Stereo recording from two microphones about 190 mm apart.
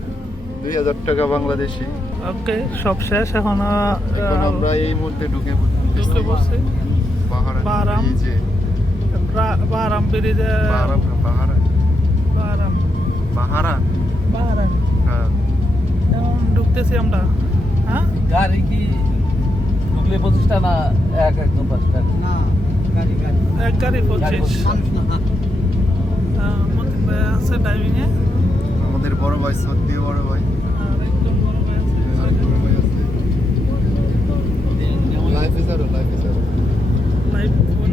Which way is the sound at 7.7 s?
Centre (ahead or behind).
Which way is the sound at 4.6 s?
35° left (ahead or behind).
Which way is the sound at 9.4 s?
Centre (ahead or behind).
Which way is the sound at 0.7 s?
35° left (ahead or behind).